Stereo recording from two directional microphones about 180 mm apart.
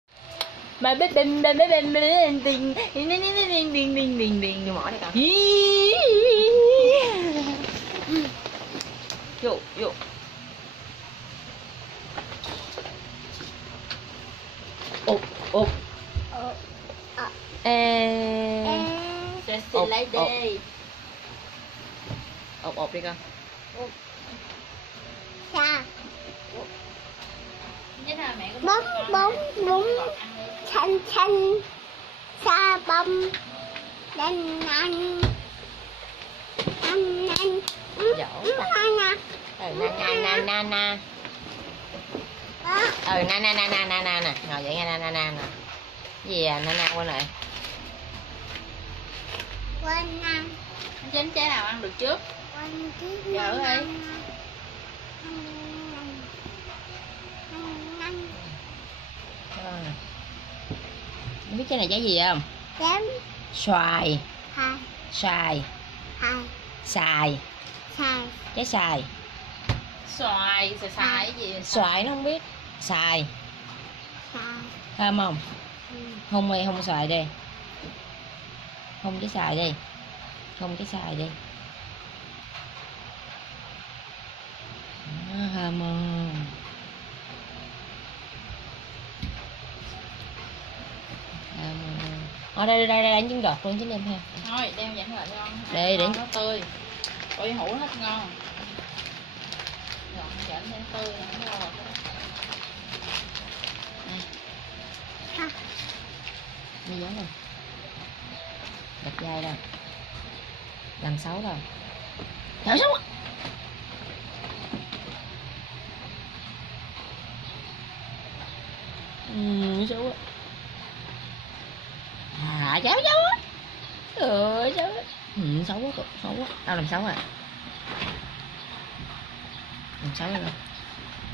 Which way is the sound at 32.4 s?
10° left (ahead or behind).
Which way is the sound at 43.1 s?
Centre (ahead or behind).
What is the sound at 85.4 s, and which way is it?
Vehicle, 30° left (ahead or behind).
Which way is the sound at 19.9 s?
15° left (ahead or behind).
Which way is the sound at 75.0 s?
30° left (ahead or behind).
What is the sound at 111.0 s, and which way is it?
Speech, 25° left (ahead or behind).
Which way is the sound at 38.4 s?
10° left (ahead or behind).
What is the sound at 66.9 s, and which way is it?
A woman's voice, 30° left (ahead or behind).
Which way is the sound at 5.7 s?
15° left (ahead or behind).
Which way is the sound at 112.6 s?
25° left (ahead or behind).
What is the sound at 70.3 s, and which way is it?
A woman's voice, 25° left (ahead or behind).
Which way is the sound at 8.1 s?
5° left (ahead or behind).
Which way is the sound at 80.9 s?
30° left (ahead or behind).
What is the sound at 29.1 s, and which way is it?
A child's voice, 15° left (ahead or behind).